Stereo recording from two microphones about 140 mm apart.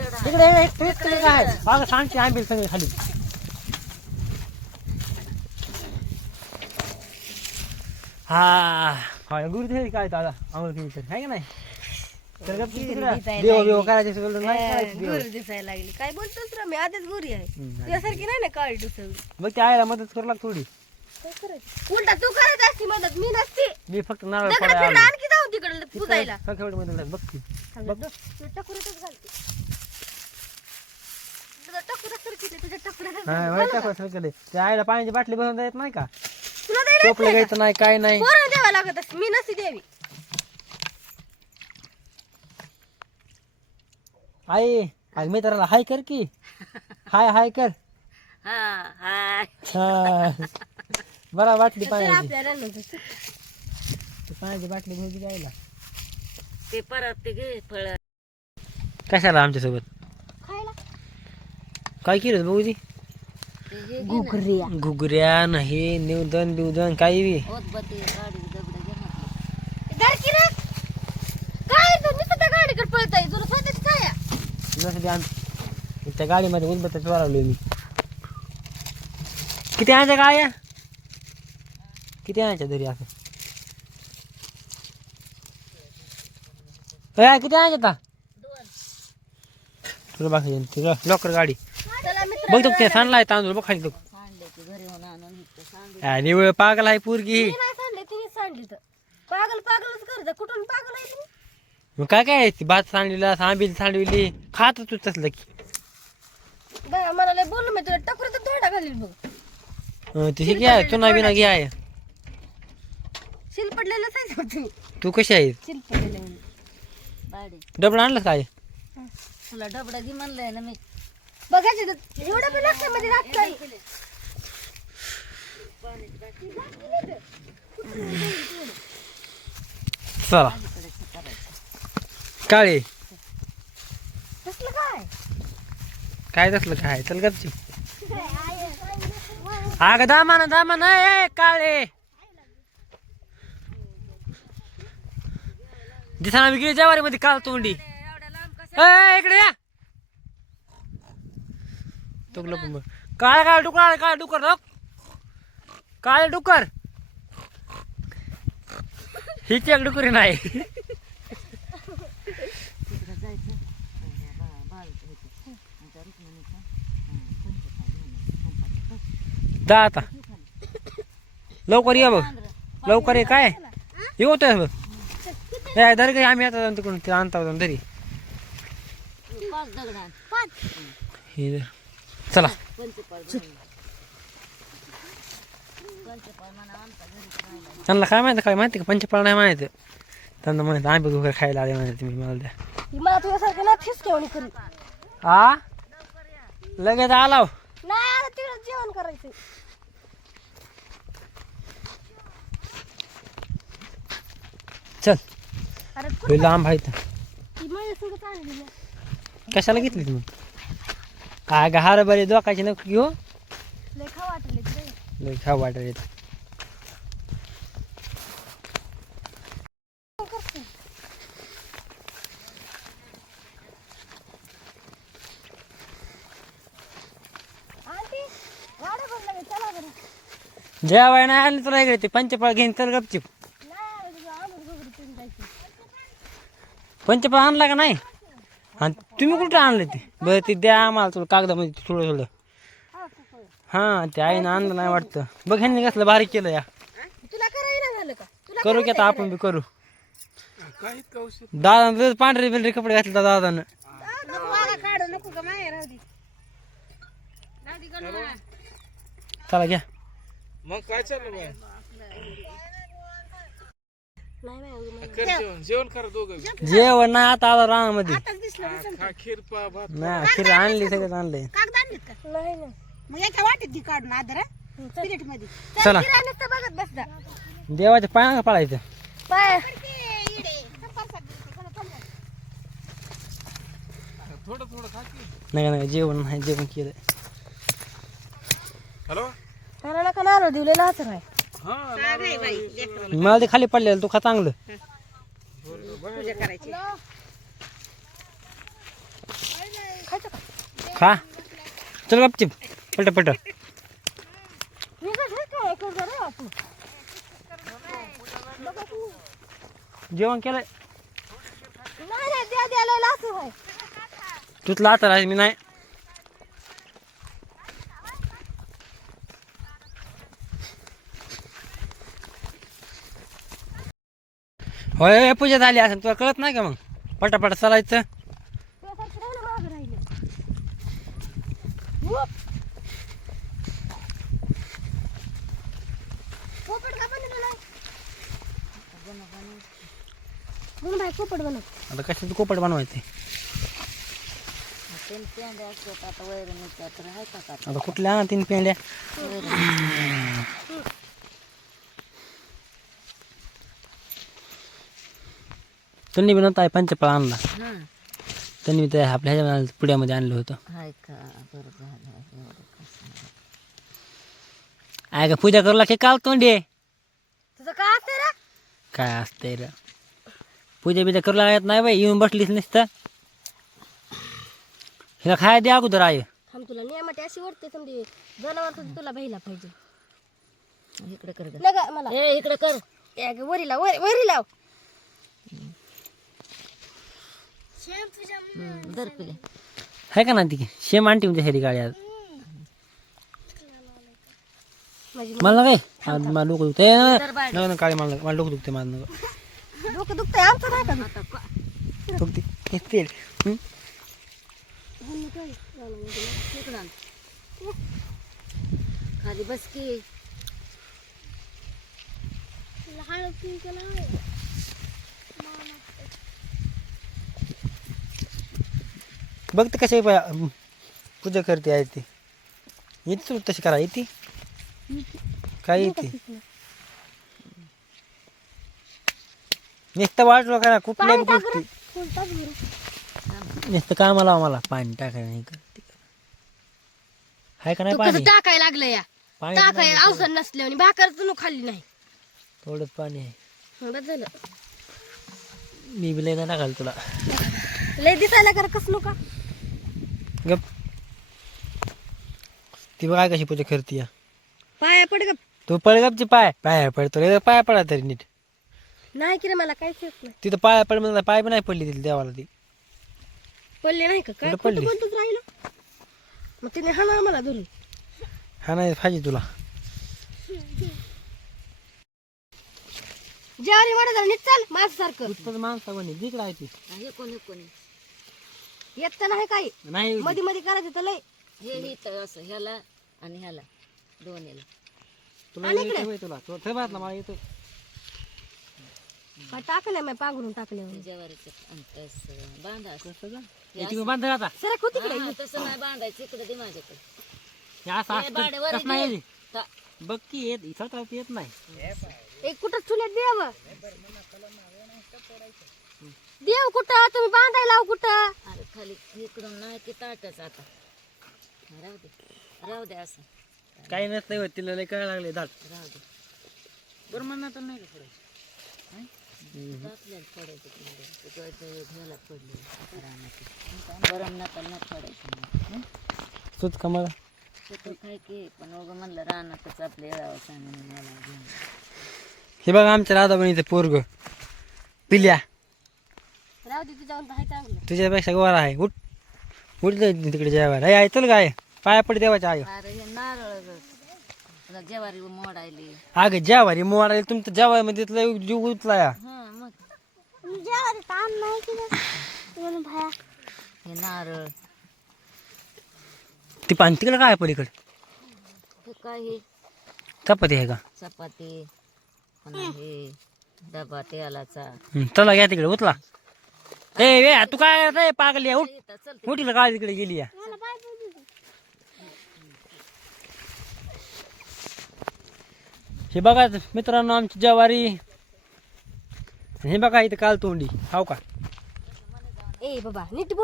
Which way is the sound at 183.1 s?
75° right (ahead or behind).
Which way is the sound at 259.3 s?
15° left (ahead or behind).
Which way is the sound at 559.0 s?
10° right (ahead or behind).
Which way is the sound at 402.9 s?
10° left (ahead or behind).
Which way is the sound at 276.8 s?
5° right (ahead or behind).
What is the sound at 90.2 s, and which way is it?
Speech, 10° left (ahead or behind).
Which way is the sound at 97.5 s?
40° left (ahead or behind).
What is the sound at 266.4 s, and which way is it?
Speech, 25° left (ahead or behind).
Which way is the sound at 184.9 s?
5° right (ahead or behind).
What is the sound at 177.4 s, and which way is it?
Speech, 5° left (ahead or behind).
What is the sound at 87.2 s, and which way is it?
Speech, 20° left (ahead or behind).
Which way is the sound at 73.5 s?
60° left (ahead or behind).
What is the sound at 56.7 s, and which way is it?
Speech, 15° left (ahead or behind).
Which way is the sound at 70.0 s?
45° left (ahead or behind).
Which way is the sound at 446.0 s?
Centre (ahead or behind).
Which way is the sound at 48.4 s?
10° left (ahead or behind).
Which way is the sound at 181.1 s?
5° left (ahead or behind).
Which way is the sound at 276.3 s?
15° left (ahead or behind).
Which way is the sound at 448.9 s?
25° left (ahead or behind).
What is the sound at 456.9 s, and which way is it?
Speech, 5° right (ahead or behind).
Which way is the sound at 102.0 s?
Centre (ahead or behind).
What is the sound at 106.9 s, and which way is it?
Speech, 60° left (ahead or behind).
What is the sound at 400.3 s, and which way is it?
Speech, 30° left (ahead or behind).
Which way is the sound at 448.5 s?
45° left (ahead or behind).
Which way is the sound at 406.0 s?
5° left (ahead or behind).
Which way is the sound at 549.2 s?
40° left (ahead or behind).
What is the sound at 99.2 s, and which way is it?
A woman's voice, 50° left (ahead or behind).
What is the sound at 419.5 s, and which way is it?
Speech, 10° right (ahead or behind).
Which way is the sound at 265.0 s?
65° left (ahead or behind).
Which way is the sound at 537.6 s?
Centre (ahead or behind).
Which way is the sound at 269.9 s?
25° left (ahead or behind).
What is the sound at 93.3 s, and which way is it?
Speech, 5° left (ahead or behind).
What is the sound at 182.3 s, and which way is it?
Speech, 25° left (ahead or behind).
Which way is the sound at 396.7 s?
30° right (ahead or behind).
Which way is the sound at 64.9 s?
Centre (ahead or behind).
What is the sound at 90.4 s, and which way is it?
Speech, 30° left (ahead or behind).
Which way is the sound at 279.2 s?
10° left (ahead or behind).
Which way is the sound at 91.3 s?
5° left (ahead or behind).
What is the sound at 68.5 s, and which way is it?
Vehicle, 25° left (ahead or behind).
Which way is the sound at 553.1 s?
10° left (ahead or behind).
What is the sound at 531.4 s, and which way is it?
Speech, 15° left (ahead or behind).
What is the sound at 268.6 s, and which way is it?
Speech, 65° left (ahead or behind).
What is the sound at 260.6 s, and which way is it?
Speech, 65° left (ahead or behind).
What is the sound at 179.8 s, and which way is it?
Speech, 20° left (ahead or behind).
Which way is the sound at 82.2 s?
20° left (ahead or behind).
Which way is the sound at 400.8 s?
15° left (ahead or behind).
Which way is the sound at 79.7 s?
15° left (ahead or behind).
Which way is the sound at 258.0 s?
60° left (ahead or behind).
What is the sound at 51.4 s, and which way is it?
Speech, 35° right (ahead or behind).